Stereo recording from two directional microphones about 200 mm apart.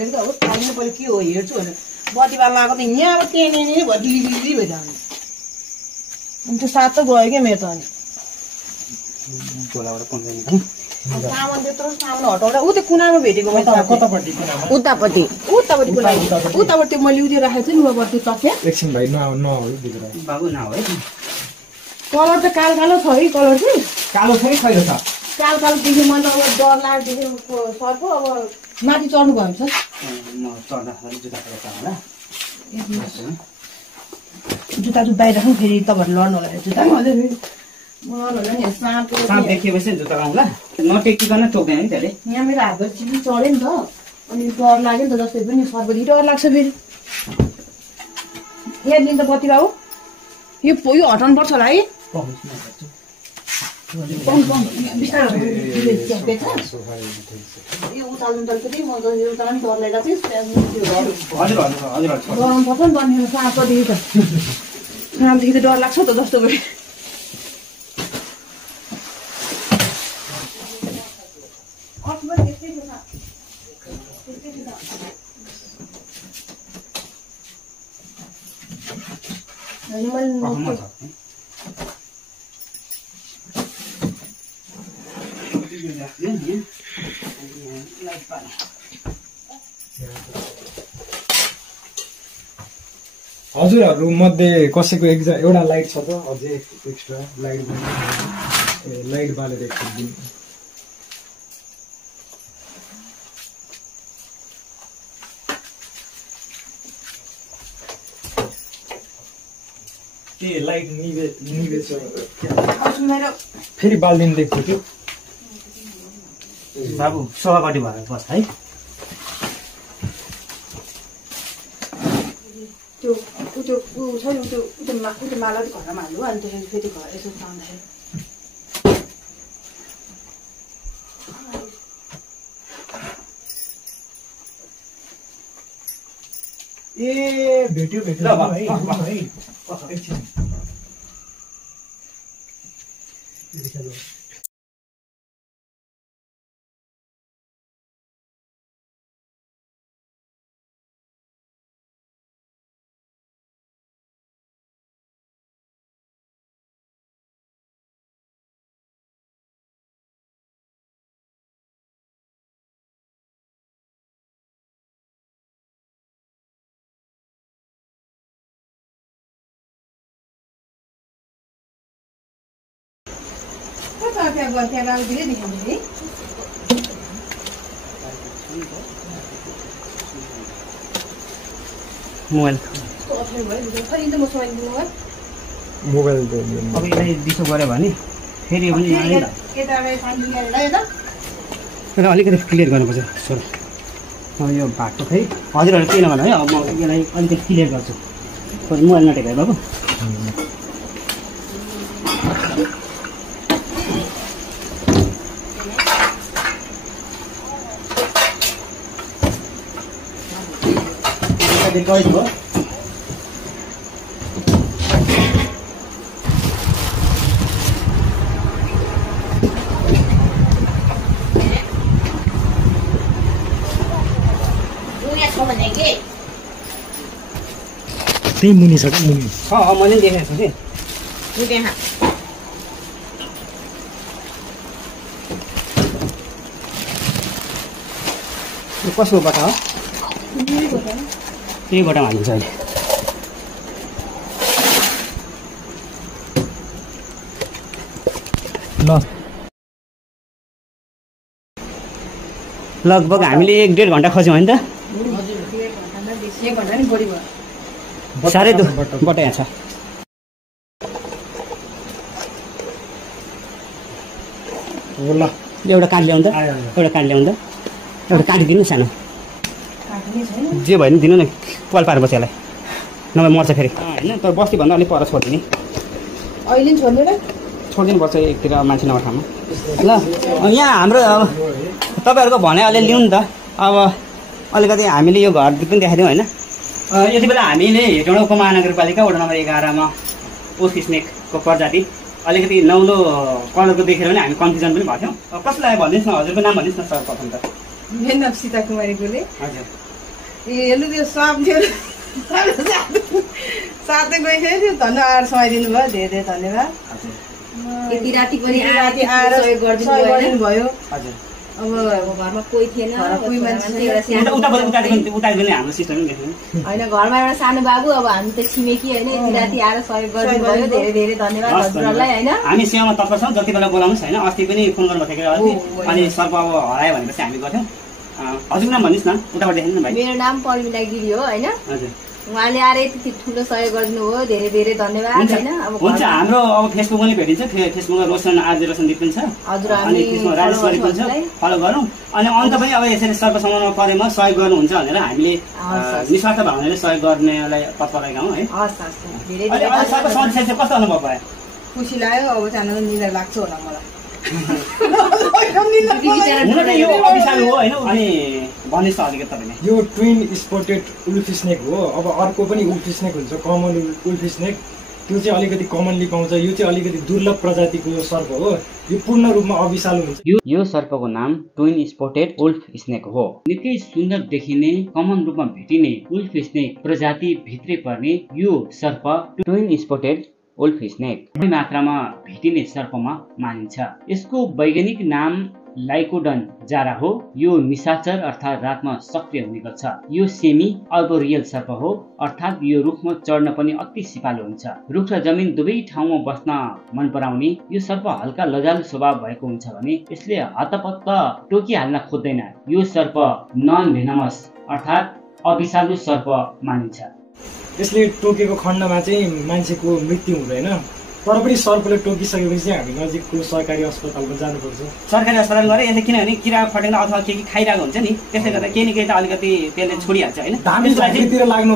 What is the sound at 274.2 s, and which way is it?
Speech, 35° left (ahead or behind).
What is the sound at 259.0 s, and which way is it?
Speech, 25° right (ahead or behind).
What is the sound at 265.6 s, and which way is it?
Speech, 20° right (ahead or behind).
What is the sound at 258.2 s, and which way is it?
A man's voice, 10° right (ahead or behind).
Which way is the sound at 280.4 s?
20° left (ahead or behind).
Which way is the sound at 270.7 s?
5° right (ahead or behind).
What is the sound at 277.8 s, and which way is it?
Speech, 30° left (ahead or behind).